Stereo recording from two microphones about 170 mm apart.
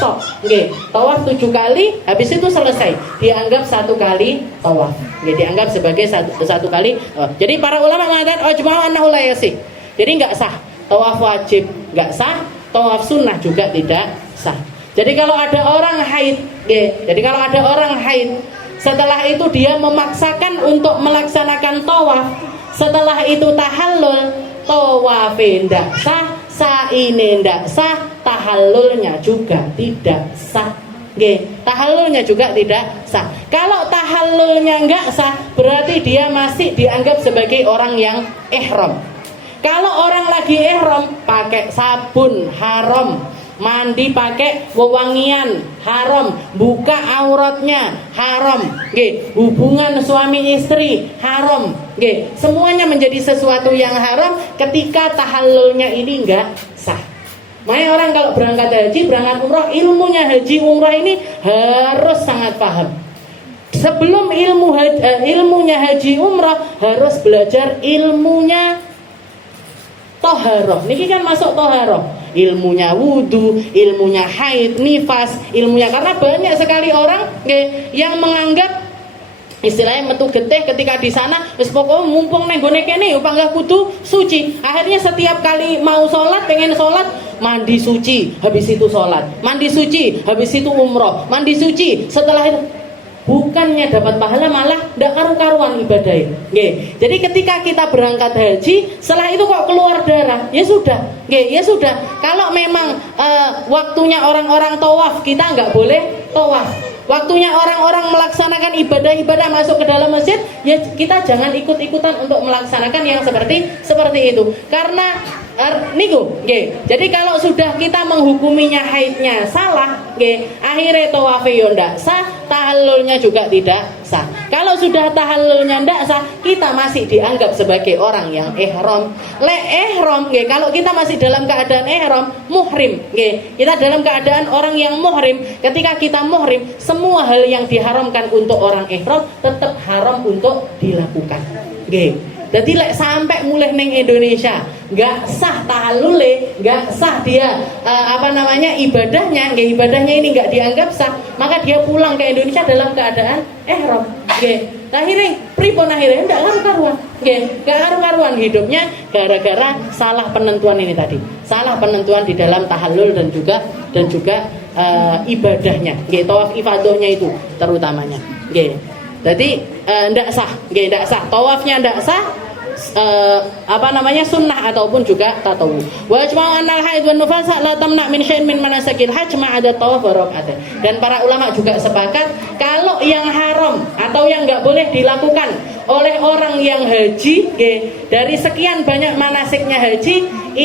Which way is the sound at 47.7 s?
40° right (ahead or behind).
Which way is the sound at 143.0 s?
50° right (ahead or behind).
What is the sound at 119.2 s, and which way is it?
A woman's voice, 50° right (ahead or behind).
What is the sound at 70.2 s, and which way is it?
A woman's voice, 40° right (ahead or behind).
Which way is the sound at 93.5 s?
45° right (ahead or behind).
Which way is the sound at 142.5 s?
50° right (ahead or behind).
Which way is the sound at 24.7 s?
45° right (ahead or behind).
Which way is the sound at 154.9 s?
45° right (ahead or behind).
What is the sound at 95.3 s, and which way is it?
A woman's voice, 40° right (ahead or behind).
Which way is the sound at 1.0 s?
35° right (ahead or behind).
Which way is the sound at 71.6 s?
40° right (ahead or behind).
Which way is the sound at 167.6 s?
35° right (ahead or behind).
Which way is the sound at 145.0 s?
50° right (ahead or behind).